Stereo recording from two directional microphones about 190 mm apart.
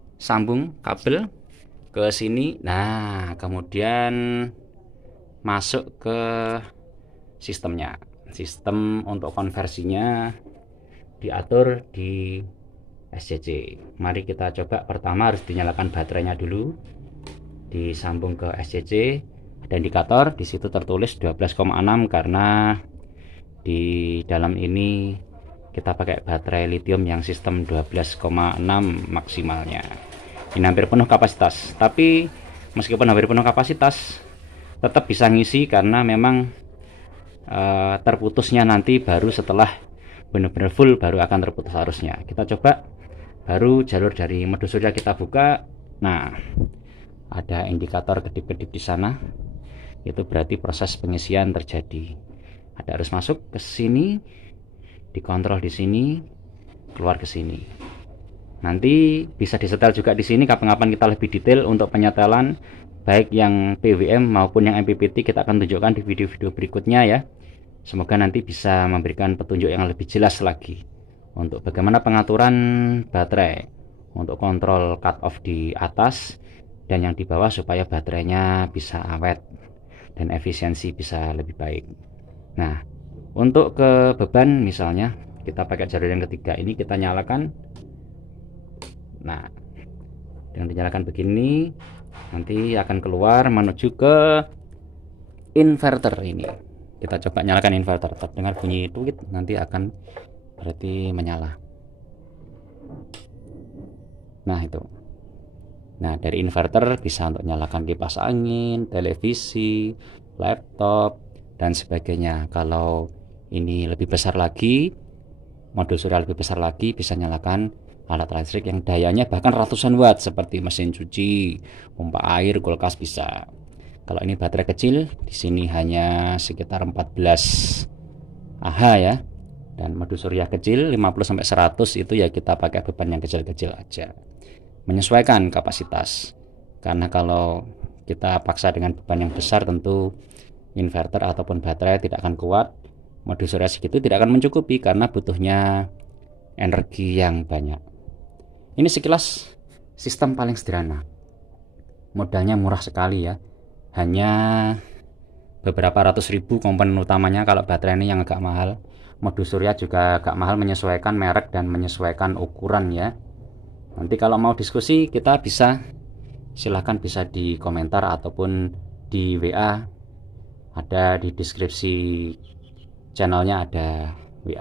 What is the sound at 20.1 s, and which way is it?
Speech, 15° left (ahead or behind).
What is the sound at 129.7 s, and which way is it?
Speech, 30° right (ahead or behind).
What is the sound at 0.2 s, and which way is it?
Speech, 15° right (ahead or behind).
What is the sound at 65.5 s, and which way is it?
Speech, 45° left (ahead or behind).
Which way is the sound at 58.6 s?
45° left (ahead or behind).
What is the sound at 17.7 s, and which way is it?
Speech, 45° left (ahead or behind).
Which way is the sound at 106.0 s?
40° right (ahead or behind).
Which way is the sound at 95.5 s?
10° right (ahead or behind).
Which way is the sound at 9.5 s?
20° left (ahead or behind).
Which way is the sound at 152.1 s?
20° right (ahead or behind).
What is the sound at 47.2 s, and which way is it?
Speech, 20° left (ahead or behind).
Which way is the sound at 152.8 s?
20° right (ahead or behind).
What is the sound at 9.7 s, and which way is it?
Speech, 35° left (ahead or behind).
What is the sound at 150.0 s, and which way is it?
Speech, 15° right (ahead or behind).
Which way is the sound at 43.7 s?
45° left (ahead or behind).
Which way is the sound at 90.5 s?
45° left (ahead or behind).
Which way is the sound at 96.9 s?
55° right (ahead or behind).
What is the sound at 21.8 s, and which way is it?
Speech, 45° left (ahead or behind).